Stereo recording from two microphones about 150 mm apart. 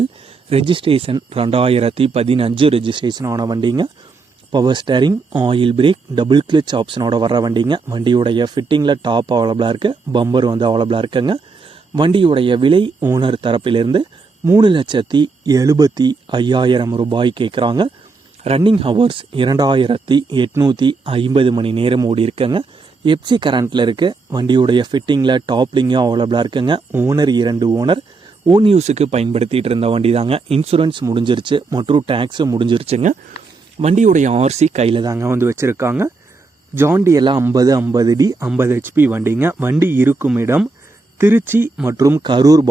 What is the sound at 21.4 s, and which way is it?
Speech, 35° right (ahead or behind).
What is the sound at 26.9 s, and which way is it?
Speech, 15° right (ahead or behind).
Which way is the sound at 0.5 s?
35° right (ahead or behind).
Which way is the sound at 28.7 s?
45° right (ahead or behind).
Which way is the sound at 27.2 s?
30° right (ahead or behind).